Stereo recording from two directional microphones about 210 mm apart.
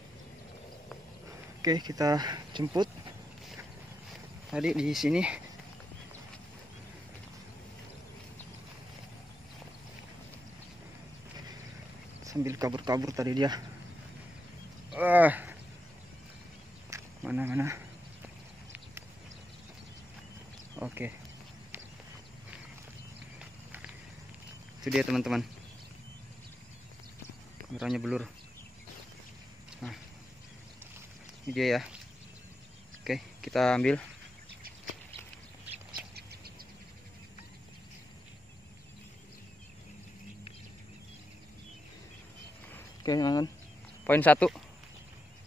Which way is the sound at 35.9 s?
50° right (ahead or behind).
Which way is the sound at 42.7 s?
20° left (ahead or behind).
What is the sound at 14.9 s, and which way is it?
Speech, 10° right (ahead or behind).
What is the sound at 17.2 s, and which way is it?
Speech, 5° right (ahead or behind).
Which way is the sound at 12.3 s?
15° right (ahead or behind).